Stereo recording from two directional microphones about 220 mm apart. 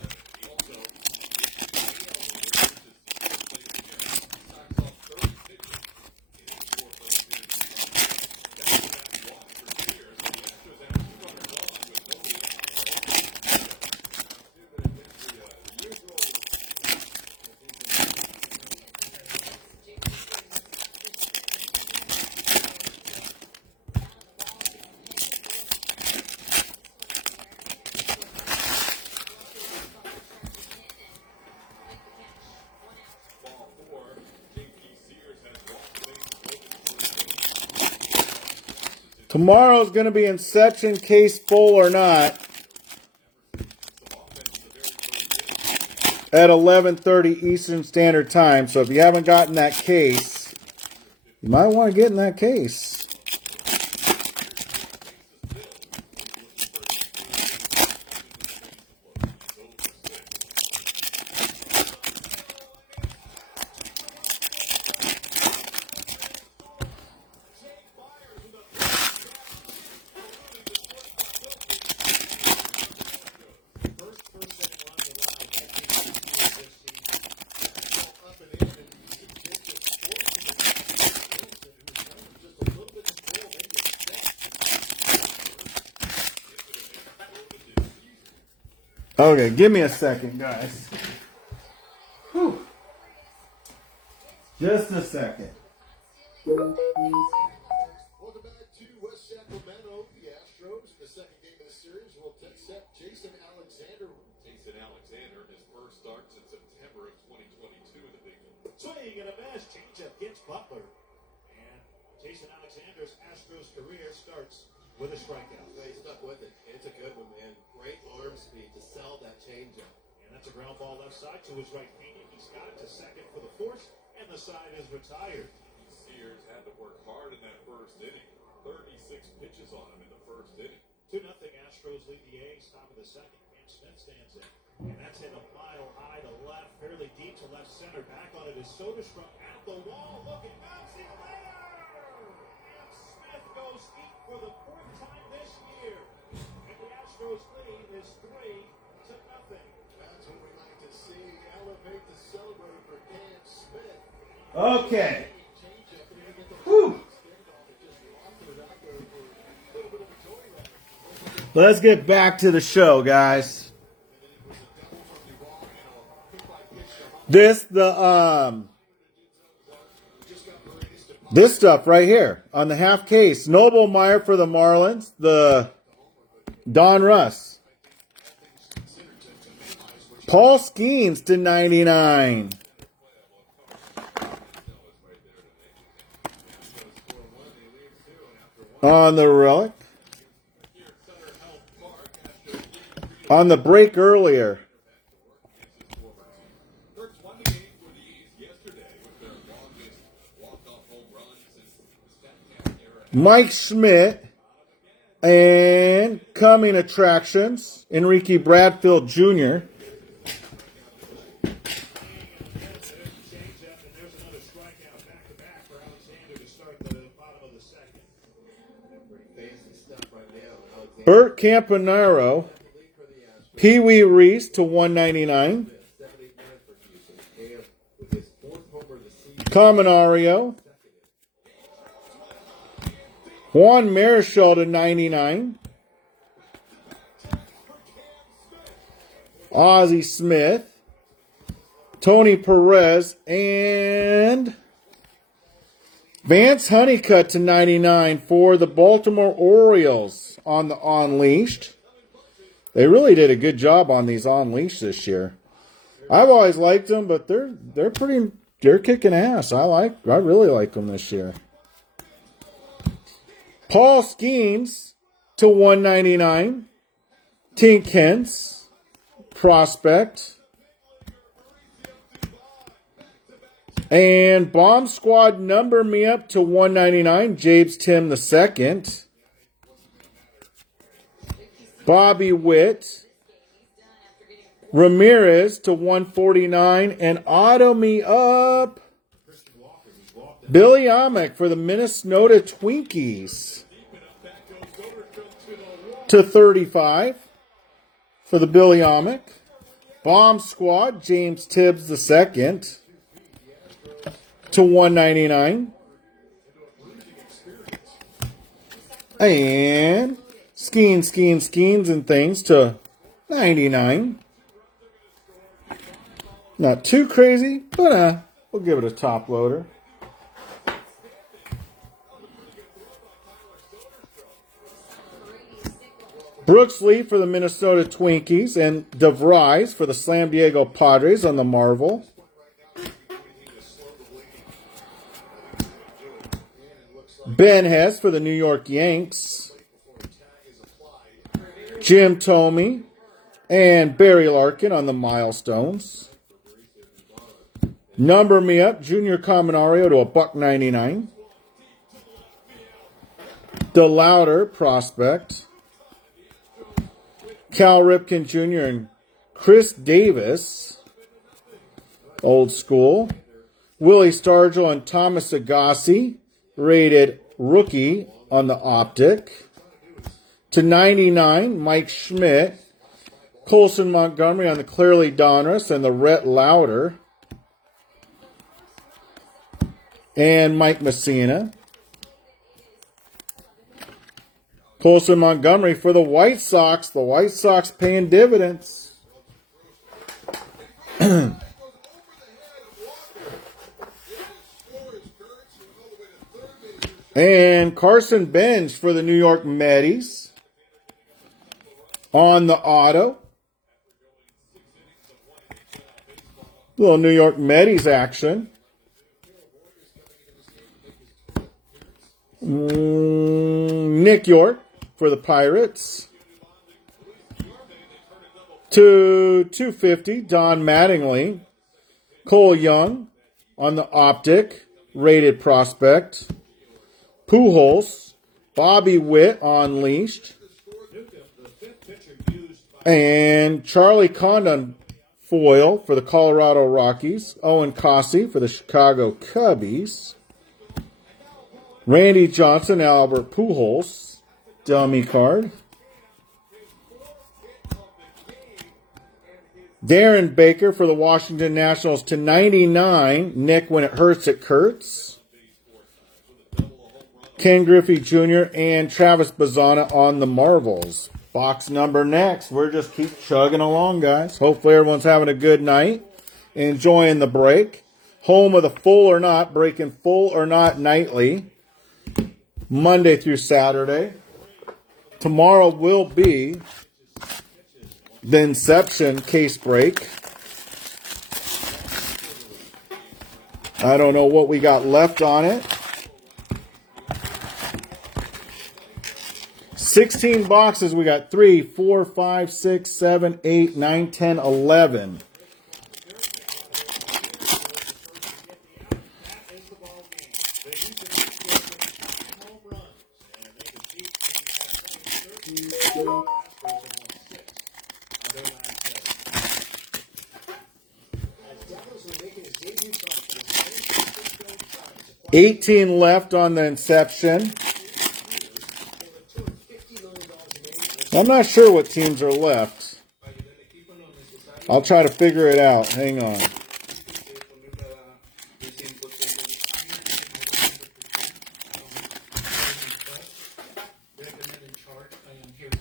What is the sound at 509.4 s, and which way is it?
Crushing, 5° left (ahead or behind).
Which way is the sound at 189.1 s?
15° right (ahead or behind).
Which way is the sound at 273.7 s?
25° right (ahead or behind).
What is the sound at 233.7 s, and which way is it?
Speech, 25° right (ahead or behind).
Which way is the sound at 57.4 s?
35° right (ahead or behind).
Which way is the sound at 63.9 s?
35° right (ahead or behind).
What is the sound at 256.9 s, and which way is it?
Speech, 40° right (ahead or behind).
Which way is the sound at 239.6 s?
25° right (ahead or behind).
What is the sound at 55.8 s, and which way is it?
Crumpling, 40° right (ahead or behind).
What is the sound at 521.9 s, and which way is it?
Speech, 35° right (ahead or behind).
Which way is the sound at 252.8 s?
25° right (ahead or behind).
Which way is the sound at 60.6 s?
35° right (ahead or behind).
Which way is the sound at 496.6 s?
30° right (ahead or behind).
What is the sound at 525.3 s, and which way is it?
Speech, 40° right (ahead or behind).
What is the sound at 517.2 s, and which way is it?
Crumpling, 40° right (ahead or behind).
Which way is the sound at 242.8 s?
25° right (ahead or behind).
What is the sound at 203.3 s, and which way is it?
Speech, 20° right (ahead or behind).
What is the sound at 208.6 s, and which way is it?
Speech, 15° right (ahead or behind).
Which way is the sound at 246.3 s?
20° right (ahead or behind).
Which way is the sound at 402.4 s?
40° right (ahead or behind).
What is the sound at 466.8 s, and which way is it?
Speech, 35° right (ahead or behind).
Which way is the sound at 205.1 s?
20° right (ahead or behind).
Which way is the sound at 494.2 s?
10° right (ahead or behind).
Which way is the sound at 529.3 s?
40° right (ahead or behind).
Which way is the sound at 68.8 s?
Centre (ahead or behind).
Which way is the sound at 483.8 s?
15° right (ahead or behind).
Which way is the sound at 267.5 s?
25° right (ahead or behind).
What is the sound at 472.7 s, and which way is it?
Speech, 25° right (ahead or behind).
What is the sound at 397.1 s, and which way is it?
Speech, 25° right (ahead or behind).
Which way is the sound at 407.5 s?
20° right (ahead or behind).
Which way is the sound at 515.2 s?
25° right (ahead or behind).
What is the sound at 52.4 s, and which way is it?
Speech, 15° right (ahead or behind).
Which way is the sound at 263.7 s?
25° right (ahead or behind).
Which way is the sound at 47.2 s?
15° right (ahead or behind).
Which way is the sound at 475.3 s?
20° right (ahead or behind).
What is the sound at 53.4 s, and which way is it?
Crumpling, 35° right (ahead or behind).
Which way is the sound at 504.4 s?
35° right (ahead or behind).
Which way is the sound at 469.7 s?
15° right (ahead or behind).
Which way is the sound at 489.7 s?
20° right (ahead or behind).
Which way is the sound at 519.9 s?
35° right (ahead or behind).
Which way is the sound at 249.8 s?
25° right (ahead or behind).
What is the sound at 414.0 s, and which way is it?
Speech, 25° right (ahead or behind).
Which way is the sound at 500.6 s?
35° right (ahead or behind).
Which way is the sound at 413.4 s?
50° right (ahead or behind).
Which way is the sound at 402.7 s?
15° right (ahead or behind).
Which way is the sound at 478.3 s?
15° right (ahead or behind).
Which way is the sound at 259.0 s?
30° right (ahead or behind).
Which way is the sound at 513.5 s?
35° right (ahead or behind).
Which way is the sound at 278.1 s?
25° right (ahead or behind).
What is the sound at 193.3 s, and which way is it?
Speech, 15° right (ahead or behind).